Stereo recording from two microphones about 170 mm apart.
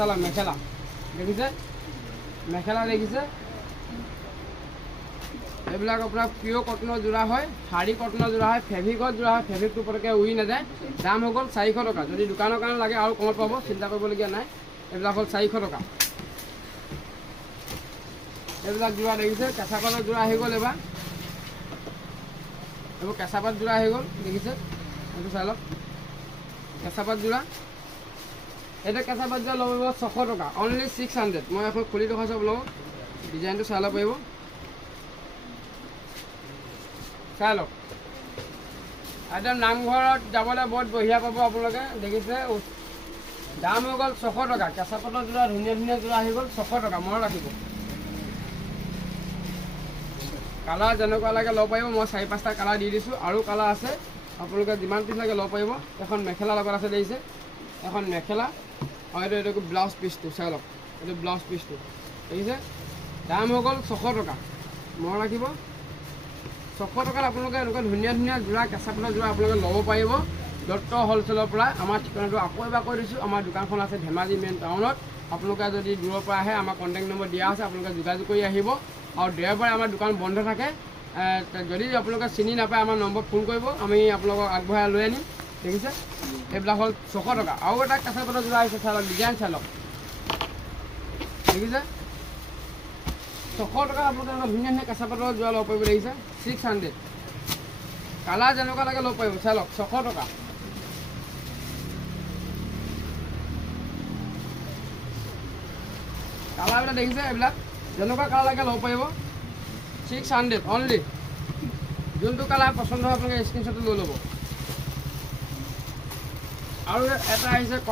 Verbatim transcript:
মেখেলা দেখিছে মেখেলা দেখিছে এইবিলাক আপোনাৰ পিঅ'ৰ কটনৰ যোৰা হয় শাৰী কটনৰ যোৰা হয় ফেব্ৰিকৰ যোৰা হয় ফেব্ৰিকটো পটককৈ উৰি নাযায় দাম হৈ গ'ল চাৰিশ টকা যদি দোকানৰ কাৰণে লাগে আৰু কমত পাব চিন্তা কৰিবলগীয়া নাই এইবিলাক হ'ল চাৰিশ টকা এইবিলাক যোৰা দেখিছে কেঁচা পাতৰ যোৰা আহি গ'ল এবাৰ এইবোৰ কেঁচা পাত যোৰা আহি গ'ল দেখিছে এইটো চাই লওক কেঁচা পাত যোৰা এটা কেঁচা পাত যোৰা ল'ব ছশ টকা অনলি ছিক্স হাণ্ড্ৰেড মই এখন খুলি দেখাইছোঁ আপোনালোকক ডিজাইনটো চাই ল'ব পাৰিব চাই লওক একদম নামঘৰত যাবলৈ বহুত বঢ়িয়া পাব আপোনালোকে দেখিছে দাম হৈ গ'ল ছশ টকা কেঁচা পাতৰ যোৰা ধুনীয়া ধুনীয়া যোৰা আহি গ'ল ছশ টকা মনত ৰাখিব কালাৰ যেনেকুৱা লাগে ল'ব পাৰিব মই চাৰি পাঁচটা কালাৰ দি দিছোঁ আৰু কালাৰ আছে আপোনালোকে যিমান পিচ লাগে ল'ব পাৰিব এখন মেখেলা লগত আছে দেখিছে এখন মেখেলা আৰু এইটো এইটো ব্লাউজ পিচটো চাই লওক এইটো ব্লাউজ পিচটো দেখিছে দাম হৈ গ'ল ছশ টকা মনত ৰাখিব ছশ টকাত আপোনালোকে এনেকুৱা ধুনীয়া ধুনীয়া যোৰা কেঁচা পাতৰ যোৰা আপোনালোকে ল'ব পাৰিব দত্ত হ'লচেলৰ পৰা আমাৰ ঠিকনাটো আকৌ এবাৰ কৈ দিছোঁ আমাৰ দোকানখন আছে ধেমাজি মেইন টাউনত আপোনালোকে যদি দূৰৰ পৰা আহে আমাৰ কণ্টেক্ট নম্বৰ দিয়া আছে আপোনালোকে যোগাযোগ কৰি আহিব আৰু দেওবাৰে আমাৰ দোকান বন্ধ থাকে যদি আপোনালোকে চিনি নাপায় আমাৰ নম্বৰ ফোন কৰিব আমি আপোনালোকক আগবঢ়াই লৈ আনিম দেখিছে এইবিলাক হ'ল ছশ টকা আৰু এটা কেঁচা পাতৰ যোৰা আহিছে চাই লওক ডিজাইন চাই লওক দেখিছে ছশ টকা আপোনালোকে ধুনীয়া ধুনীয়া কেঁচা পাতৰ যোৰা ল'ব পাৰিব দেখিছে ছিক্স হাণ্ড্ৰেড কালাৰ যেনেকুৱা লাগে ল'ব পাৰিব চাই লওক ছশ টকা কালাৰবিলাক দেখিছে এইবিলাক যেনেকুৱা কালাৰ লাগে ল'ব পাৰিব ছিক্স হাণ্ড্ৰেড অনলি যোনটো কালাৰ পচন্দ হয় আপোনালোকে স্ক্ৰীনশ্বটটো লৈ ল'ব আৰু এটা আহিছে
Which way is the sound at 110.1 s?
Centre (ahead or behind).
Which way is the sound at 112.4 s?
5° right (ahead or behind).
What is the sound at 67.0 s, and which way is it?
Speech, 5° left (ahead or behind).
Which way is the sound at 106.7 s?
10° left (ahead or behind).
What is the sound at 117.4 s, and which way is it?
Speech, 5° right (ahead or behind).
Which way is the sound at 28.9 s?
15° right (ahead or behind).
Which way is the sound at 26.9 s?
5° left (ahead or behind).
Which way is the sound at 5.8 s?
Centre (ahead or behind).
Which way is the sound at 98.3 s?
5° left (ahead or behind).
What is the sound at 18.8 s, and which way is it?
Speech, 10° right (ahead or behind).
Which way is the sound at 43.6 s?
Centre (ahead or behind).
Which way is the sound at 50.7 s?
Centre (ahead or behind).